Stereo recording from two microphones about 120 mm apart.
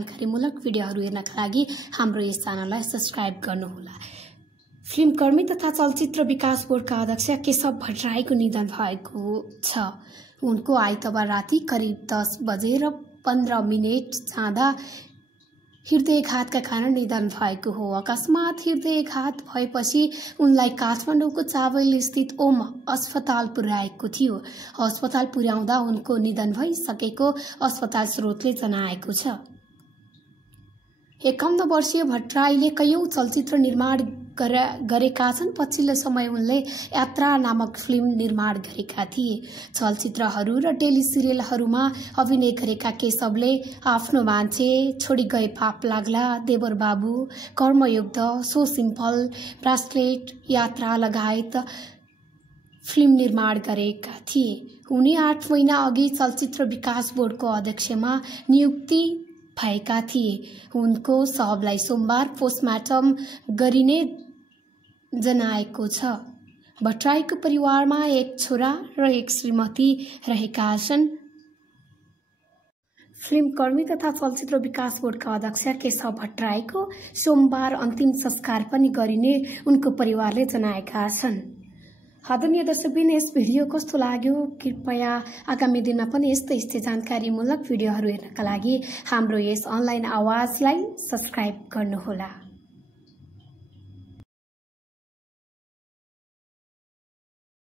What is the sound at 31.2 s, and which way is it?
Speech, 35° right (ahead or behind).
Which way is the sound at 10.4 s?
30° right (ahead or behind).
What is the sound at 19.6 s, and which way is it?
Speech, 35° right (ahead or behind).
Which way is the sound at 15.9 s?
30° right (ahead or behind).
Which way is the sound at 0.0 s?
40° right (ahead or behind).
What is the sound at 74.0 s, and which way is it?
A woman's voice, 15° right (ahead or behind).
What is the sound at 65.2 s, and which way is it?
A child's voice, 35° right (ahead or behind).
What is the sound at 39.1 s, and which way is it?
A woman's voice, 35° right (ahead or behind).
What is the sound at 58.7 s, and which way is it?
A child's voice, 40° right (ahead or behind).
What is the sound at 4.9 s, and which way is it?
A woman's voice, 55° right (ahead or behind).